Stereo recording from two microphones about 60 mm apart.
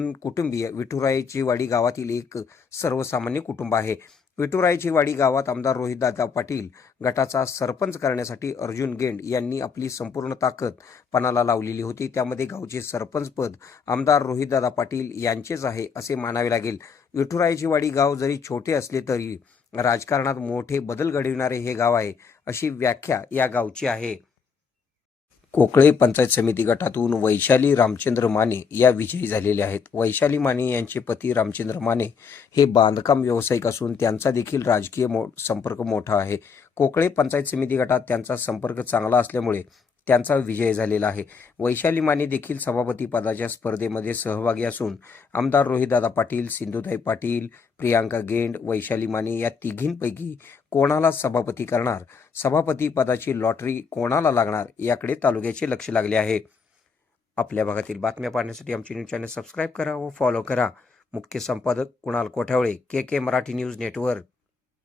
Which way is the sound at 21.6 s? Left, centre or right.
Left.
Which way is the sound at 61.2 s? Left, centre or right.
Centre.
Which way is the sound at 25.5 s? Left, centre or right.
Left.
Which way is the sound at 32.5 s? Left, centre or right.
Left.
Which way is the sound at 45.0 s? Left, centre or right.
Left.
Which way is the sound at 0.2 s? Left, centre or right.
Left.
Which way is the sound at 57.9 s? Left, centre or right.
Centre.